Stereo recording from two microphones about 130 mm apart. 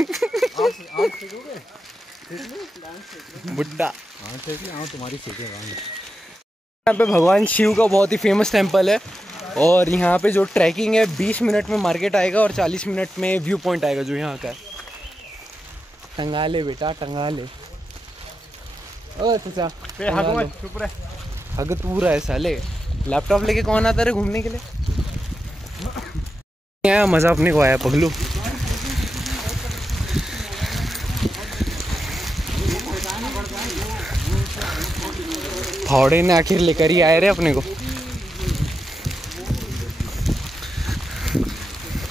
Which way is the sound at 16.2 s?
40° right (ahead or behind).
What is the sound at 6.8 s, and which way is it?
Speech, 10° left (ahead or behind).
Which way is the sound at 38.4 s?
Centre (ahead or behind).